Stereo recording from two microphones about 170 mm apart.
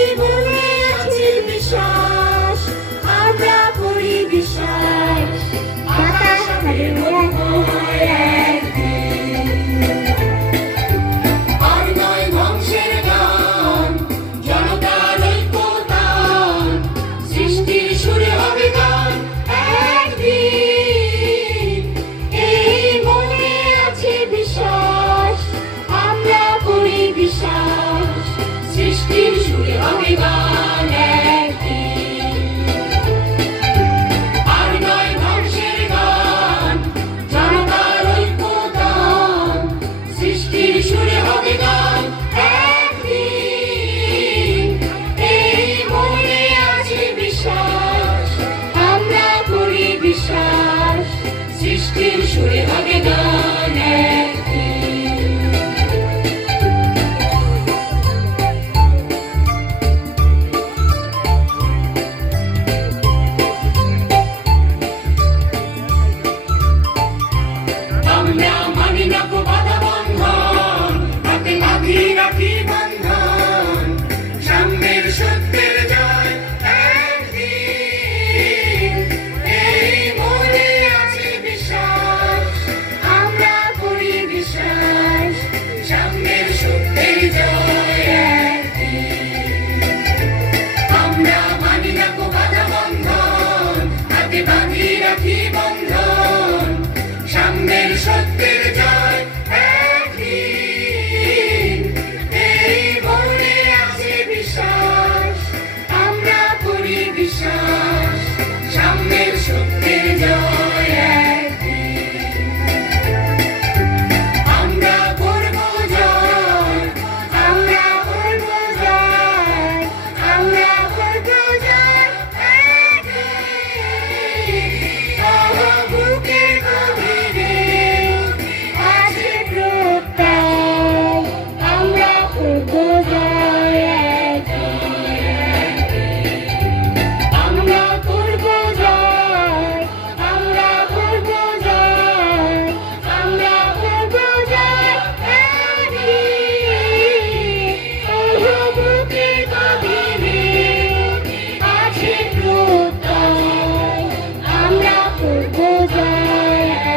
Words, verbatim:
মনে আছে বিশ্বাস, আমরা করি বিশ্বাস বাতাস হবে একদিন। আর নয় ধ্বংসের গান, জনতার ঐক্যতান, সৃষ্টির সুরে হবে গান একদিন। এই মনে আছে বিশ্বাস, আমরা করি বিশ্বাস সৃষ্টির সুরে হবে গান একদিন। আর নয় ধ্বংসের গান, জনতার ঐক্যতান, সৃষ্টির সুরে হবে গান একদিন। এই মনে আছে বিশ্বাস, আমরা করি বিশ্বাস সৃষ্টির সুরে হবে গান একদিন। আমরা মানি না কো বাধা বন্ধন, হাতে বাঁধি রাখি বন্ধন, সামনের সত্যের জয় একদিন। এই মনে আছে বিশ্বাস, আমরা করি বিশ্বাস সামনের সত্যের জয় একদিন। আমরা মানি না কো বাধা বন্ধন, হাতে বাঁধি রাখি বন্ধন, সামনের সত্যের জয় একদিন। এই মনে আছে বিশ্বাস, আমরা করি বিশ্বাস সামনের সত্যের জয় একদিন। আমরা করব জয়, আমরা করব জয়, আমরা করব জয় একদিন। বুকের গভীরে আছে প্রত্যয়, আমরা করব জয় একদিন। আমরা করব জয়, আমরা করব জয়, আমরা করব জয় একদিন। বুকের গভীরে আছে প্রত্যয়, আমরা করব জয়।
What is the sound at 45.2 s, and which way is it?
Music, 30° right (ahead or behind).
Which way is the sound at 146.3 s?
35° right (ahead or behind).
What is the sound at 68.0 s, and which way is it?
Music, 35° right (ahead or behind).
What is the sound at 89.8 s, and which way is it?
Music, 80° right.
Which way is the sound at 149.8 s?
35° right (ahead or behind).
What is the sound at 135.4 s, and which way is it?
Music, 40° right (ahead or behind).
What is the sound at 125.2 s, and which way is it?
Music, 80° right.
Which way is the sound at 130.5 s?
30° right (ahead or behind).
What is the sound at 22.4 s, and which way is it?
Music, 35° right (ahead or behind).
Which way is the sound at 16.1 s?
25° right (ahead or behind).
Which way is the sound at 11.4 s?
35° right (ahead or behind).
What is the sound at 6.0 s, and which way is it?
Music, 55° right (ahead or behind).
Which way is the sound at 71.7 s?
60° right (ahead or behind).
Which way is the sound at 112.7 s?
80° right.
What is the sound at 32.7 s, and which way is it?
Music, 30° right (ahead or behind).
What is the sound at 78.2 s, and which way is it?
Music, 80° right.